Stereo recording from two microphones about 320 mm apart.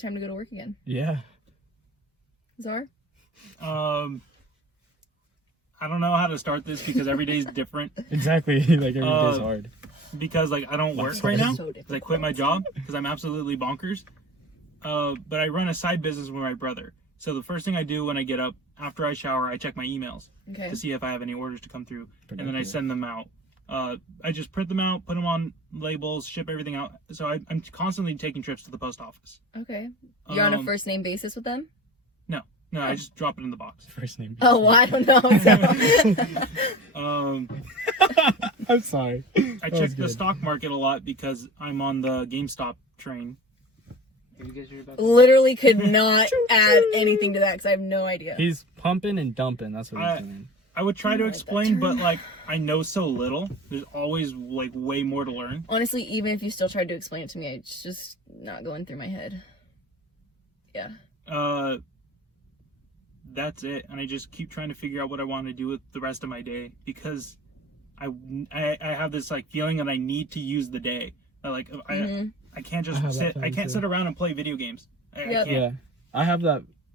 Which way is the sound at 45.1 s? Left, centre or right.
Centre.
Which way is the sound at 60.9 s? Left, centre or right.
Centre.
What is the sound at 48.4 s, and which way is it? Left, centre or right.
Speech, centre.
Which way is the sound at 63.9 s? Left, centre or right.
Centre.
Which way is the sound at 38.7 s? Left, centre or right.
Centre.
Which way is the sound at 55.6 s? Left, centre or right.
Centre.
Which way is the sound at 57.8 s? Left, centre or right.
Centre.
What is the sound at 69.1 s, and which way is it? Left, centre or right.
Speech, centre.